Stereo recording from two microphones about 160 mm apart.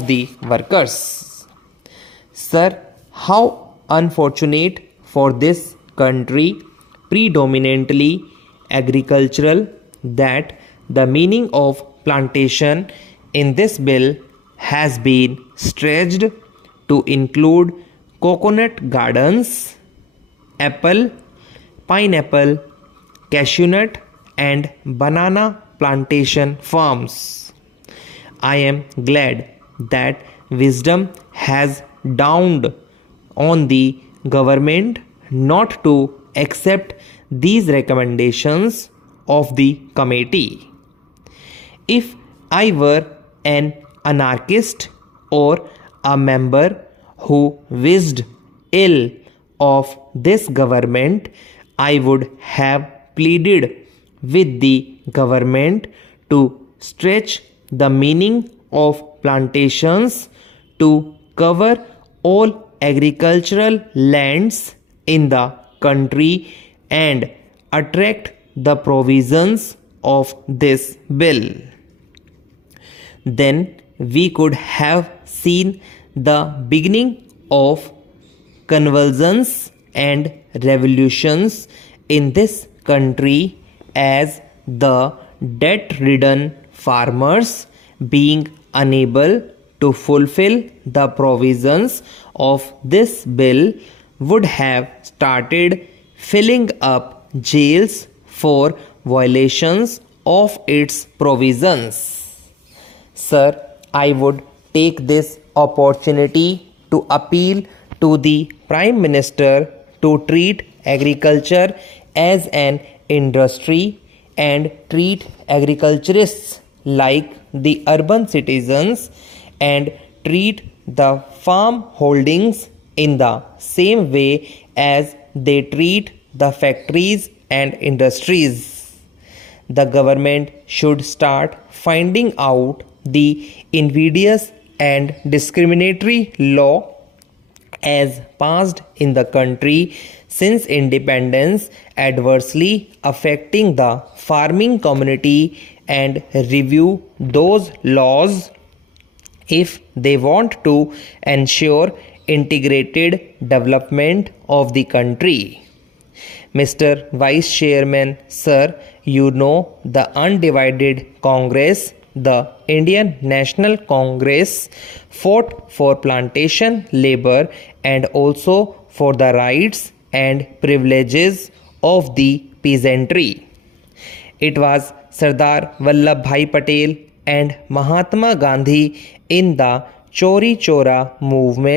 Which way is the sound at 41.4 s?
45° left (ahead or behind).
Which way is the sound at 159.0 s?
50° left (ahead or behind).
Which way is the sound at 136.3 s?
50° left (ahead or behind).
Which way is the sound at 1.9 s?
30° left (ahead or behind).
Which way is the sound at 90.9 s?
40° left (ahead or behind).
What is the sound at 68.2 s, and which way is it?
Speech, 40° left (ahead or behind).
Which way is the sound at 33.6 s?
45° left (ahead or behind).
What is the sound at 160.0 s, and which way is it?
A man's voice, 60° left (ahead or behind).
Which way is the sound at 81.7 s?
45° left (ahead or behind).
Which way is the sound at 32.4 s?
25° left (ahead or behind).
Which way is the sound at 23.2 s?
45° left (ahead or behind).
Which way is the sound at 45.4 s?
40° left (ahead or behind).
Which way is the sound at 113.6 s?
35° left (ahead or behind).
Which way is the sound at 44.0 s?
45° left (ahead or behind).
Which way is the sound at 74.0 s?
40° left (ahead or behind).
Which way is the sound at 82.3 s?
40° left (ahead or behind).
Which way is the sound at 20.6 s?
50° left (ahead or behind).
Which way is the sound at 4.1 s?
25° left (ahead or behind).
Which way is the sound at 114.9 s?
25° left (ahead or behind).